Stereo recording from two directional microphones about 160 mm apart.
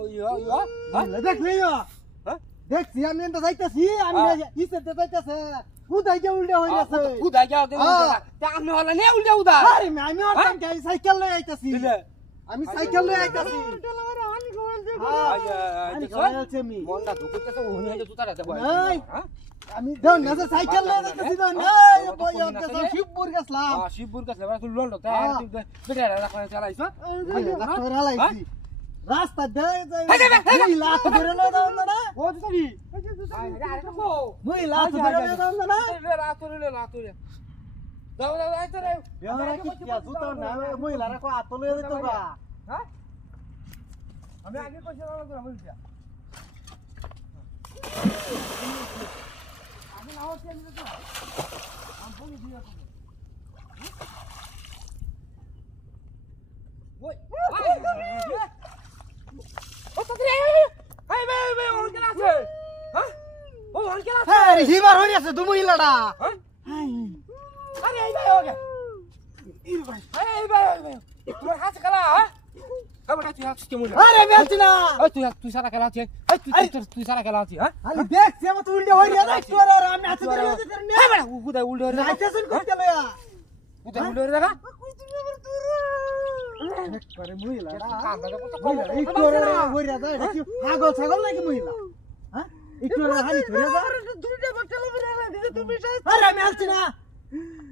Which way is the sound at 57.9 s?
40° left (ahead or behind).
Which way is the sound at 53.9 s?
15° left (ahead or behind).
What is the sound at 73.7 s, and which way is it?
Speech, 25° left (ahead or behind).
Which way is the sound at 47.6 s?
10° left (ahead or behind).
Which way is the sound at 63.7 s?
30° left (ahead or behind).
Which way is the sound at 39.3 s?
40° left (ahead or behind).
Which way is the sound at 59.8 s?
35° left (ahead or behind).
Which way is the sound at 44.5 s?
20° left (ahead or behind).